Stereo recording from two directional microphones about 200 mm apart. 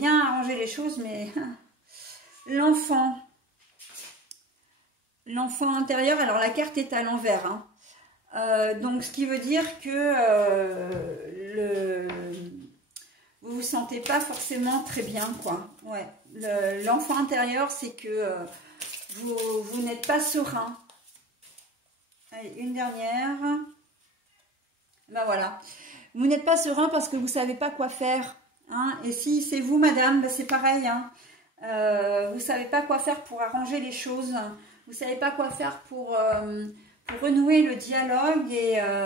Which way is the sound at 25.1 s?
50° right (ahead or behind).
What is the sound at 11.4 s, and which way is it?
Speech, 50° right (ahead or behind).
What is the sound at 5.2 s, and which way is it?
Speech, 40° right (ahead or behind).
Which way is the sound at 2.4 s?
45° right (ahead or behind).